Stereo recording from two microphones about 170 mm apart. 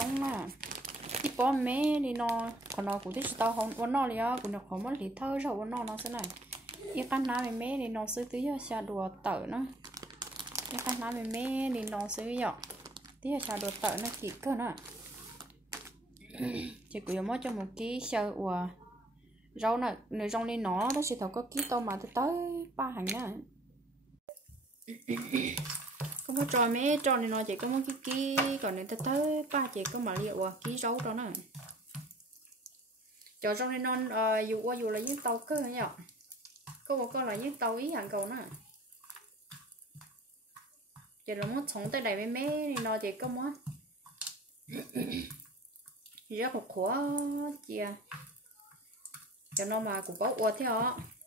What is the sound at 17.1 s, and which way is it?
Speech, 5° right (ahead or behind).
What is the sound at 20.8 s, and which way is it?
Speech, 20° right (ahead or behind).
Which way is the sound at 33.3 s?
60° right (ahead or behind).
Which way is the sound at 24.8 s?
45° right (ahead or behind).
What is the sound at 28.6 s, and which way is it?
Speech, 45° right (ahead or behind).